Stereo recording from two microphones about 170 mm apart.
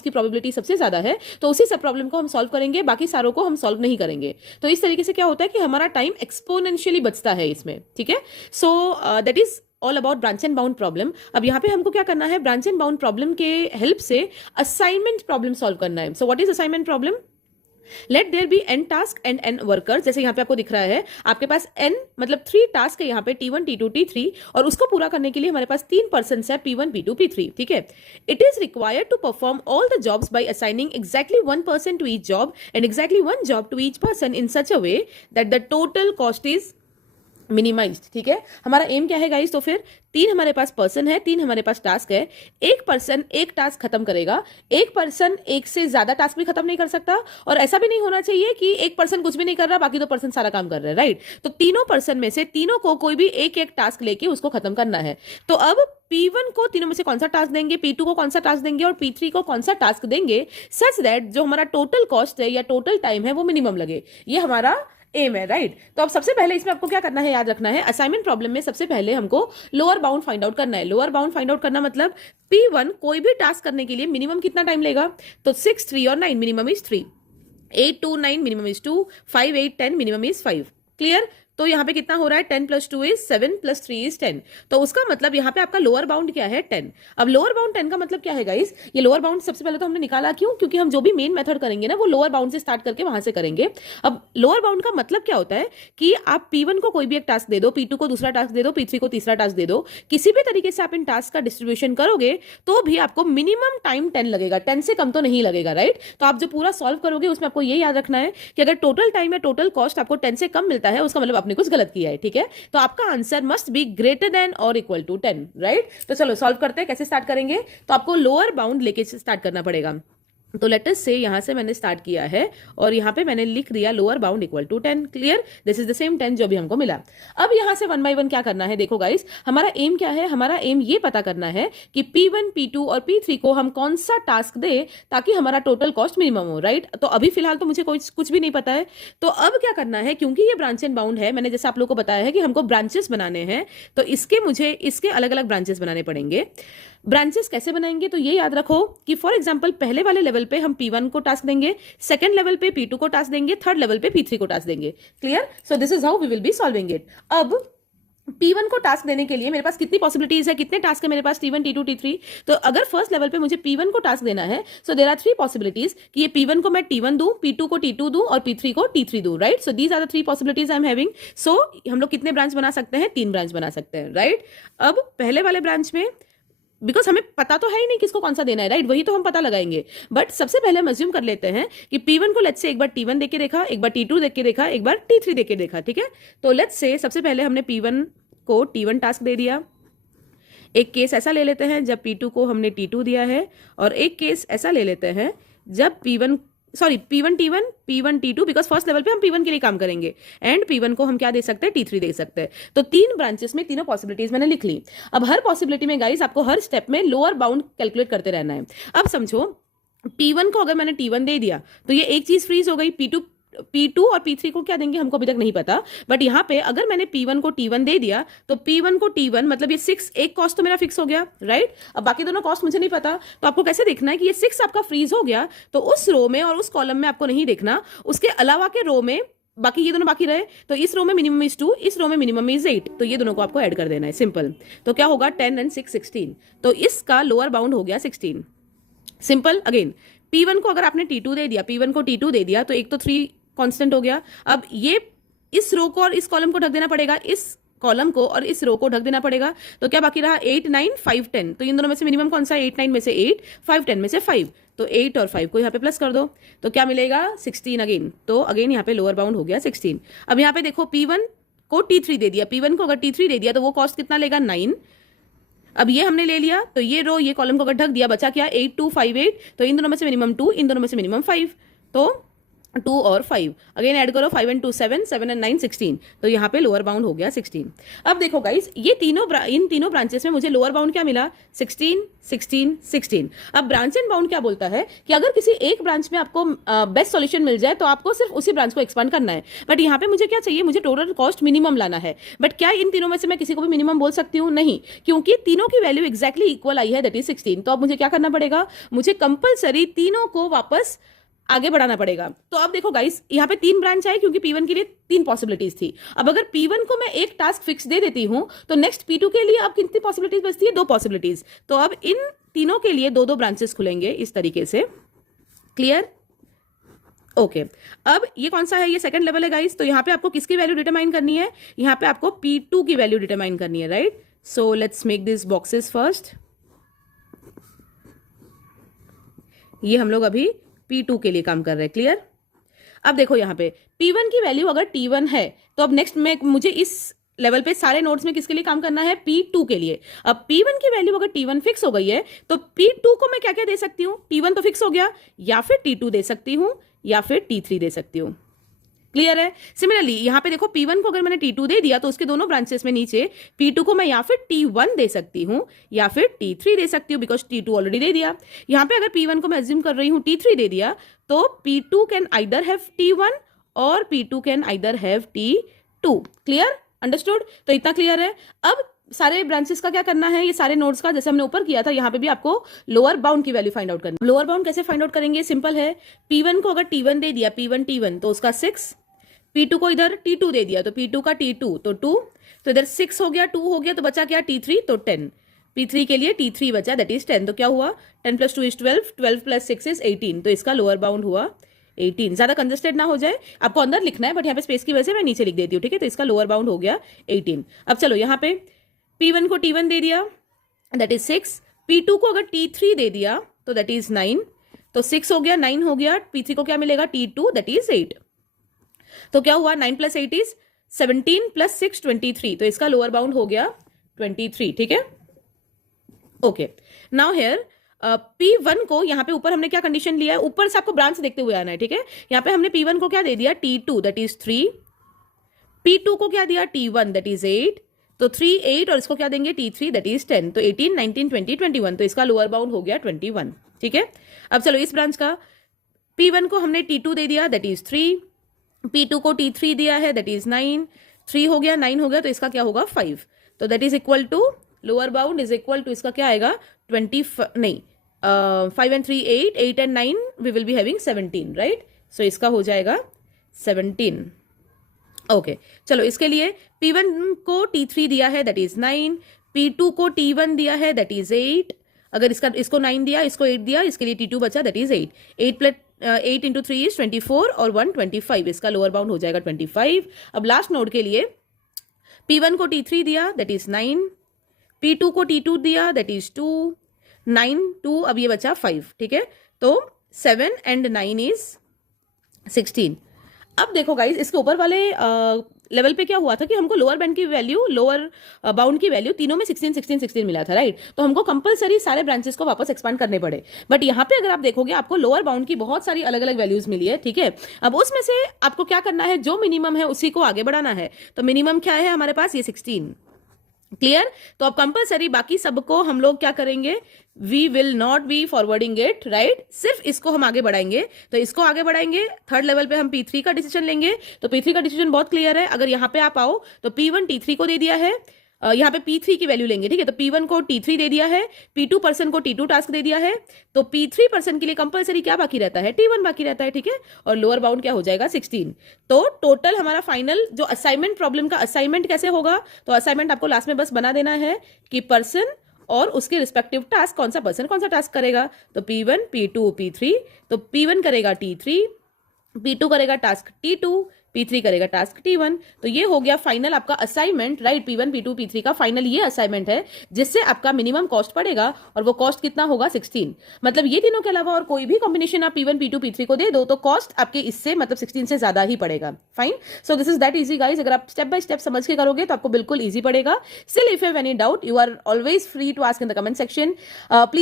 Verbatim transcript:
की प्रोबेबिलिटी सबसे ज़्यादा है तो उसी सब प्रॉब्लम को हम सॉल्व करेंगे, बाकी सारों को हम सॉल्व नहीं करेंगे। तो इस तरीके से क्या होता है कि हमारा टाइम एक्सपोनेंशियली बचता है इसमें, ठीक है। So that is all about branch and bound problem. अब यहाँ पे हमको क्या करना है, ब्रांच एंड बाउंड प्रॉब्लम के हेल्प से असाइनमेंट प्रॉब्लम सॉल्व करना है। So what is assignment problem? Late there be N task and N workers. जैसे यहाँ पे आपको दिख रहा है, आपके पास एन मतलब थ्री टास्क है यहाँ पे, T one, T to, T three, और उसको पूरा करने के लिए हमारे पास तीन पर्सन है, P one, P to, P three, ठीक है। It is required to perform all the jobs bye assigning exactly one person to each job and exactly one job to each person in such a way that the total cost is minimised, ठीक है। हमारा M क्या है guys? तो फिर तीन हमारे पास person है, तीन हमारे पास टास्क है, एक पर्सन एक टास्क खत्म करेगा, एक पर्सन एक से ज्यादा टास्क भी खत्म नहीं कर सकता, और ऐसा भी नहीं होना चाहिए कि एक पर्सन कुछ भी नहीं कर रहा बाकी दो पर्सन सारा काम कर रहे हैं, राइट। तो तीनों पर्सन में से तीनों को कोई भी एक एक टास्क लेके उसको खत्म करना है। तो अब पी वन को तीनों में से कौन सा टास्क देंगे, पी टू को कौन सा टास्क देंगे और पी थ्री को कौन सा टास्क देंगे, सच दैट जो हमारा टोटल कॉस्ट है या टोटल टाइम है वो मिनिमम लगे। ये हमारा एम है, राइट। तो अब सबसे पहले इसमें आपको क्या करना है, याद रखना है, असाइनमेंट प्रॉब्लम में सबसे पहले हमको लोअर बाउंड फाइंड आउट करना है। लोअर बाउंड फाइंड आउट करना मतलब पी वन कोई भी टास्क करने के लिए मिनिमम कितना टाइम लेगा, तो सिक्स, थ्री और nine, minimum is three, eight, to, nine, minimum is to, five, eight, ten, minimum is five. Clear? तो यहाँ पे कितना हो रहा है, ten plus two is seven plus three is ten. तो उसका मतलब यहाँ पे आपका लोअर बाउंड क्या है, टेन। अब लोअर बाउंड टेन का मतलब क्या है गाइस? ये लोअर बाउंड सबसे पहले तो हमने निकाला, क्यों? क्योंकि हम जो भी मेन मेथड करेंगे ना वो लोअर बाउंड से स्टार्ट करके वहां से करेंगे। अब लोअर बाउंड का मतलब क्या होता है कि आप पी वन को कोई भी एक टास्क दे दो, पी टू को दूसरा टास्क दे दो, पी थ्री को तीसरा टास्क दे दो, किसी भी तरीके से आप इन टास्क का डिस्ट्रीब्यूशन करोगे तो भी आपको मिनिमम टाइम टेन लगेगा, टेन से कम तो नहीं लगेगा, राइट। तो आप जो पूरा सॉल्व करोगे उसमें आपको ये याद रखना है कि अगर टोटल टाइम या टोटल कॉस्ट आपको टेन से कम मिलता है उसका मतलब आपने कुछ गलत किया है, ठीक है। तो आपका answer must be greater than और इक्वल टू टेन, राइट। तो चलो सॉल्व करते हैं, कैसे स्टार्ट करेंगे? तो आपको लोअर बाउंड लेके स्टार्ट करना पड़ेगा। तो लेट अस से यहां से मैंने स्टार्ट किया है और यहां पे मैंने लिख दिया lower bound equal to ten. Clear? This is the same ten जो भी हमको मिला। अब यहां से वन बाय वन क्या करना है, देखो गाइस, हमारा एम क्या है, हमारा एम ये पता करना है कि पी वन, पी टू और पी थ्री को हम कौन सा टास्क दे ताकि हमारा टोटल कॉस्ट मिनिमम हो, राइट। तो अभी फिलहाल तो मुझे कुछ कुछ भी नहीं पता है। तो अब क्या करना है, क्योंकि ये ब्रांच एंड बाउंड है, मैंने जैसे आप लोग को बताया है कि हमको ब्रांचेस बनाने हैं, तो इसके मुझे इसके अलग अलग ब्रांचेस बनाने पड़ेंगे। ब्रांचेस कैसे बनाएंगे, तो ये याद रखो कि फॉर एग्जांपल पहले वाले लेवल पे हम पी वन को टास्क देंगे, सेकंड लेवल पे पी टू को टास्क देंगे, थर्ड लेवल पे पी थ्री को टास्क देंगे। Clear? So this is how we will be solving it. अब टी वन को टास्क देने के लिए मेरे पास कितनी पॉसिबिलिटीज है, कितने टास्क है मेरे पास, T one, T to, T three. तो अगर फर्स्ट लेवल पे मुझे पी वन को टास्क देना है, so there are three possibilities कि ये पी वन को मैं टी वन दूं, पी टू को टी टू दूं और पी थ्री को टी थ्री दूं, right. So these are the three possibilities I am having. सो हम लोग कितने ब्रांच बना सकते हैं, तीन ब्रांच बना सकते हैं, राइट। अब पहले वाले ब्रांच में बिकॉज हमें पता तो है ही नहीं किसको कौन सा देना है, राइट, वही तो हम पता लगाएंगे। बट सबसे पहले हम अज्यूम कर लेते हैं कि पी वन को लेट्स से एक बार टी वन देके देखा, एक बार टी टू देख के देखा, एक बार टी थ्री देके देखा, ठीक है। तो लेट्स से सबसे पहले हमने पी वन को टी वन टास्क दे दिया। एक केस ऐसा ले लेते हैं जब पी टू को हमने टी टू दिया है, और एक केस ऐसा ले लेते हैं जब P one sorry P one T one, P one T to, because first level पे हम पी वन के लिए काम करेंगे, एंड पी वन को हम क्या दे सकते हैं, टी थ्री दे सकते हैं। तो तीन ब्रांचेस में तीनों पॉसिबिलिटीज मैंने लिख ली। अब हर पॉसिबिलिटी में गाइस आपको हर स्टेप में लोअर बाउंड कैलकुलेट करते रहना है। अब समझो पी वन को अगर मैंने टी वन दे दिया तो ये एक चीज फ्रीज हो गई, पी टू पी टू और पी थ्री को क्या देंगे हमको अभी तक नहीं पता। बट यहाँ पे अगर मैंने पी वन को टी वन दे दिया तो पी वन को टी वन मतलब ये सिक्स, एक कॉस्ट तो मेरा फिक्स हो गया, राइट। अब बाकी दोनों कॉस्ट मुझे नहीं पता, तो आपको कैसे देखना है कि ये सिक्स आपका फ्रीज हो गया, तो उस रो में और उस कॉलम में आपको नहीं देखना, उसके अलावा के रो में बाकी ये दोनों बाकी रहे, तो इस रो में मिनिमम इज टू, इस रो में मिनिमम इज एट, तो ये दोनों को आपको ऐड कर देना है, सिंपल। तो क्या होगा, टेन एंड सिक्स सिक्सटीन, तो इसका लोअर बाउंड हो गया sixteen, simple. Again P one को अगर आपने टी टू दे दिया, पी वन को टी टू दे दिया, तो एक तो थ्री कांस्टेंट हो गया। अब ये इस रो को और इस कॉलम को ढक देना पड़ेगा, इस कॉलम को और इस रो को ढक देना पड़ेगा, तो क्या बाकी रहा, एट नाइन फाइव टेन, तो इन दोनों में से मिनिमम कौन सा, एट नाइन में से एट, फाइव टेन में से फाइव, तो एट और फाइव को यहाँ पे प्लस कर दो, तो क्या मिलेगा, सिक्सटीन अगेन। तो अगेन यहाँ पे लोअर बाउंड हो गया सिक्सटीन। अब यहाँ पे देखो पी वन को टी थ्री दे दिया, पी वन को अगर टी थ्री दे दिया तो वो कॉस्ट कितना लेगा, नाइन। अब ये हमने ले लिया, तो ये रो ये कॉलम को अगर ढक दिया, बचा क्या, एट टू फाइव एट, तो इन दोनों में से मिनिमम टू, इन दोनों में से मिनिमम फाइव, तो टू और फाइव, अगेन ऐड करो, five and to seven, seven and nine sixteen, तो यहाँ पे लोअर बाउंड हो गया सिक्सटीन। अब देखो गाइस, ये तीनों इन तीनों ब्रांचेस में मुझे लोअर बाउंड क्या मिला, सिक्सटीन, सिक्सटीन, सिक्सटीन। अब ब्रांच एंड बाउंड क्या बोलता है कि अगर किसी एक ब्रांच में आपको बेस्ट सॉल्यूशन मिल जाए तो आपको सिर्फ उसी ब्रांच को एक्सपांड करना है। बट यहाँ पे मुझे क्या चाहिए, मुझे टोटल कॉस्ट मिनिमम लाना है। बट क्या इन तीनों में से मैं किसी को भी मिनिमम बोल सकती हूँ, नहीं, क्योंकि तीनों की वैल्यू एक्जैक्टली इक्वल आई है, दैट इज सिक्सटीन। तो अब मुझे क्या करना पड़ेगा, मुझे कंपल्सरी तीनों को वापस आगे बढ़ाना पड़ेगा। तो अब देखो गाइस, यहाँ पे तीन ब्रांच आए क्योंकि पी वन के लिए तीन पॉसिबिलिटीज थी। अब अगर पी वन को मैं एक टास्क फिक्स दे देती हूं तो नेक्स्ट पी टू के लिए अब कितनी पॉसिबिलिटीज बचती है? दो पॉसिबिलिटीज। तो अब इन तीनों के लिए दो दो ब्रांचेस खुलेंगे इस तरीके से। क्लियर? Okay okay. अब ये कौन सा है? ये सेकंड लेवल है गाइस। तो यहाँ पे आपको किसकी वैल्यू डिटरमाइन करनी है? यहाँ पे आपको पी टू की वैल्यू डिटरमाइन करनी है, right? So let's make this boxes first. ये हम लोग अभी पी टू के लिए काम कर रहे हैं। क्लियर? अब देखो यहाँ पे पी वन की वैल्यू अगर टी वन है तो अब नेक्स्ट में मुझे इस लेवल पे सारे नोड्स में किसके लिए काम करना है? पी टू के लिए। अब पी वन की वैल्यू अगर टी वन फिक्स हो गई है तो पी टू को मैं क्या क्या दे सकती हूँ? टी वन तो फिक्स हो गया, या फिर टी टू दे सकती हूँ या फिर टी थ्री दे सकती हूँ। क्लियर है? सिमिलरली यहाँ पे देखो पी वन को अगर मैंने टी टू दे दिया तो उसके दोनों ब्रांचेस में नीचे पी टू को मैं या फिर टी वन दे सकती हूँ या फिर टी थ्री दे सकती हूँ, बिकॉज टी टू ऑलरेडी दे दिया। यहाँ पे अगर पी वन को मैं अज्यूम कर रही हूँ टी थ्री दे दिया तो P to can either have T one और P to can either have T to. Clear? Understood? तो इतना क्लियर है। अब सारे ब्रांचेस का क्या करना है? ये सारे नोड्स का जैसे हमने ऊपर किया था, यहाँ पे भी आपको लोअर बाउंड की वैल्यू फाइंड आउट करनी है। लोअर बाउंड कैसे फाइंड आउट करेंगे? सिंपल है। पी वन को अगर टी वन दे दिया, पी वन टी वन तो उसका सिक्स, पी टू को इधर टी टू दे दिया तो पी टू का टी टू तो टू, तो इधर सिक्स हो गया, टू हो गया, तो बचा क्या? टी थ्री तो टेन। पी थ्री के लिए टी थ्री बचा, दैट इज टेन। तो क्या हुआ? Ten plus two is twelve, twelve plus six is eighteen. तो इसका लोअर बाउंड हुआ एटीन। ज्यादा कंजस्टेड ना हो जाए, आपको अंदर लिखना है बट यहाँ पे स्पेस की वजह से मैं नीचे लिख देती हूँ, ठीक है? तो इसका लोअर बाउंड हो गया एटीन। अब चलो यहाँ पे पी वन को टी वन दे दिया, that is six. P to को अगर टी थ्री दे दिया तो दैट इज नाइन। तो सिक्स हो गया, नाइन हो गया, पी थ्री को क्या मिलेगा? T to, that is eight. तो क्या हुआ? Nine plus eight is seventeen plus six twenty three. तो इसका लोअर बाउंड हो गया ट्वेंटी थ्री। ठीक है? Okay, now here P one को यहाँ पे ऊपर हमने क्या कंडीशन लिया है? ऊपर से आपको ब्रांच देखते हुए आना है, ठीक है? यहाँ पे हमने पी वन को क्या दे दिया? T to, that is three. P to को क्या दिया? T one, that is eight. तो थ्री, एट, और इसको क्या देंगे? T three, that is ten. तो eighteen, nineteen, twenty, twenty one. तो इसका लोअर बाउंड हो गया ट्वेंटी वन। ठीक है? अब चलो इस ब्रांच का पी वन को हमने टी टू दे दिया, that is three. P to को टी थ्री दिया है, दैट इज नाइन। थ्री हो गया, नाइन हो गया, तो इसका क्या होगा? फाइव। तो that is equal to lower bound is equal to इसका क्या आएगा? ट्वेंटी नहीं five and three eight, eight and nine we will be having seventeen, right? सो इसका हो जाएगा सेवनटीन। Okay okay. चलो इसके लिए पी वन को टी थ्री दिया है, that is nine. P to को टी वन दिया है, दैट इज एट। अगर इसका इसको नाइन दिया, इसको एट दिया, इसके लिए टी टू बचा, that is eight. Eight plus eight into three is twenty four और वन ट्वेंटी फाइव। इसका लोअर बाउंड हो जाएगा ट्वेंटी फाइव। अब लास्ट नोड के लिए पी वन को टी थ्री दिया, that is nine. P to को टी टू दिया, that is to. Nine, to, अब ये बचा फाइव। ठीक है? तो seven and nine is sixteen. अब देखो गाइज, इसके ऊपर वाले लेवल पे क्या हुआ था कि हमको लोअर बैंड की वैल्यू, लोअर बाउंड की वैल्यू तीनों में सिक्सटीन सिक्सटीन सिक्सटीन मिला था, राइट? तो हमको कंपलसरी सारे ब्रांचेस को वापस एक्सपांड करने पड़े। बट यहाँ पे अगर आप देखोगे आपको लोअर बाउंड की बहुत सारी अलग अलग वैल्यूज मिली है, ठीक है? अब उसमें से आपको क्या करना है? जो मिनिमम है उसी को आगे बढ़ाना है। तो मिनिमम क्या है हमारे पास? ये सिक्सटीन। क्लियर? तो अब कंपलसरी बाकी सबको हम लोग क्या करेंगे? We will not be forwarding it, right? सिर्फ इसको हम आगे बढ़ाएंगे। तो इसको आगे बढ़ाएंगे, थर्ड लेवल पे हम पी थ्री का डिसीजन लेंगे। तो पी थ्री का डिसीजन बहुत क्लियर है। अगर यहाँ पे आप आओ तो पी वन टी थ्री को दे दिया है, यहाँ पे पी थ्री की वैल्यू लेंगे, ठीक है? तो पी वन को टी थ्री दे दिया है, पी टू पर्सन को टी टू टास्क दे दिया है। तो पी थ्री पर्सन के लिए कंपलसरी क्या बाकी रहता है? टी वन बाकी रहता है, ठीक है? और लोअर बाउंड क्या हो जाएगा? सिक्सटीन। तो टोटल हमारा फाइनल जो असाइनमेंट प्रॉब्लम का असाइनमेंट कैसे होगा? तो असाइनमेंट आपको लास्ट में बस बना देना है कि पर्सन और उसके रिस्पेक्टिव टास्क, कौन सा पर्सन कौन सा टास्क करेगा। तो P one, P to, P three. तो पी वन करेगा टी थ्री, पी टू करेगा task T to, P three करेगा टास्क टी वन। तो ये हो गया फाइनल आपका assignment, right? P one, P to, P three का फाइनल ये असाइनमेंट है जिससे आपका मिनिमम कॉस्ट पड़ेगा, और वो कॉस्ट कितना होगा? सिक्सटीन। मतलब ये तीनों के अलावा और कोई भी कॉम्बिनेशन आप P one, P to, P three को दे दो तो कॉस्ट आपके इससे मतलब सिक्सटीन से ज्यादा ही पड़ेगा। Fine, so this is that easy guys. अगर आप स्टेप बाय स्टेप समझ के करोगे तो आपको बिल्कुल ईजी पड़ेगा। Still if you have any doubt you are always free to ask in the comment section. Please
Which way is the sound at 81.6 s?
55° left (ahead or behind).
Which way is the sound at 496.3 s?
30° left (ahead or behind).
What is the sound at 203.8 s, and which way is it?
A woman's voice, 10° left (ahead or behind).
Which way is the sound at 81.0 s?
40° left (ahead or behind).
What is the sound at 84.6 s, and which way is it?
A woman's voice, 55° left (ahead or behind).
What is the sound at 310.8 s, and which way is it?
A woman's voice, 45° left (ahead or behind).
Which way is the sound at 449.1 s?
50° left (ahead or behind).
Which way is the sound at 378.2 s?
50° left (ahead or behind).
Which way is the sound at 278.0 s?
25° left (ahead or behind).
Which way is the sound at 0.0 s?
35° left (ahead or behind).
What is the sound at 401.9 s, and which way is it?
A woman's voice, 45° left (ahead or behind).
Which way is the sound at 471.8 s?
50° left (ahead or behind).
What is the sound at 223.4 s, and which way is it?
A woman's voice, 45° left (ahead or behind).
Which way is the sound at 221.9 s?
20° left (ahead or behind).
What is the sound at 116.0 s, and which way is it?
A woman's voice, 10° left (ahead or behind).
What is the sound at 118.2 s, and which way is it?
A woman's voice, 40° left (ahead or behind).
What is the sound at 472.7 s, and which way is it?
Speech, 55° left (ahead or behind).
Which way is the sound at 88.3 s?
20° left (ahead or behind).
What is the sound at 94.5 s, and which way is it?
A woman's voice, 45° left (ahead or behind).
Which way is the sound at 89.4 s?
30° left (ahead or behind).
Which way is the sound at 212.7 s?
40° left (ahead or behind).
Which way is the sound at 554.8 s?
25° left (ahead or behind).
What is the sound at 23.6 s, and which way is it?
A woman's voice, 40° left (ahead or behind).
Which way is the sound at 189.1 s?
45° left (ahead or behind).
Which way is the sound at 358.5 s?
50° left (ahead or behind).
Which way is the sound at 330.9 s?
55° left (ahead or behind).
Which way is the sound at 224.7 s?
30° left (ahead or behind).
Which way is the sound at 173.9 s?
50° left (ahead or behind).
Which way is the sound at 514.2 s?
30° left (ahead or behind).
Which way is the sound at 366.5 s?
25° left (ahead or behind).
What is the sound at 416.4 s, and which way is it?
A woman's voice, 40° left (ahead or behind).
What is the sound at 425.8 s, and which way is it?
A woman's voice, 45° left (ahead or behind).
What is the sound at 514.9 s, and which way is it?
Speech, 45° left (ahead or behind).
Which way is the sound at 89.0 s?
45° left (ahead or behind).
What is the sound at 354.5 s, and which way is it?
A woman's voice, 45° left (ahead or behind).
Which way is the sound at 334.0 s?
30° left (ahead or behind).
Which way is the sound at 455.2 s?
50° left (ahead or behind).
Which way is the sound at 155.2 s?
10° left (ahead or behind).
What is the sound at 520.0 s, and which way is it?
Speech, 45° left (ahead or behind).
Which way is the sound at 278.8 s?
40° left (ahead or behind).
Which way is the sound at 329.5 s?
50° left (ahead or behind).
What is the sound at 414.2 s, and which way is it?
Speech, 35° left (ahead or behind).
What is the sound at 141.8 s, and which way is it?
A woman's voice, 35° left (ahead or behind).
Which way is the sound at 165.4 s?
30° left (ahead or behind).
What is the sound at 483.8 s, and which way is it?
A woman's voice, 20° left (ahead or behind).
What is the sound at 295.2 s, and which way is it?
A woman's voice, 40° left (ahead or behind).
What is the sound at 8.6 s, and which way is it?
A woman's voice, 40° left (ahead or behind).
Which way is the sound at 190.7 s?
45° left (ahead or behind).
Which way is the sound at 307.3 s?
25° left (ahead or behind).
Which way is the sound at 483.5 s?
35° left (ahead or behind).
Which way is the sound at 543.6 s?
45° left (ahead or behind).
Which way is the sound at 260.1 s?
55° left (ahead or behind).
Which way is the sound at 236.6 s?
55° left (ahead or behind).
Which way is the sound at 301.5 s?
35° left (ahead or behind).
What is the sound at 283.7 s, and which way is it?
A woman's voice, 45° left (ahead or behind).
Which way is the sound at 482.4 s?
50° left (ahead or behind).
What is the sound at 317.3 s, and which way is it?
A woman's voice, 55° left (ahead or behind).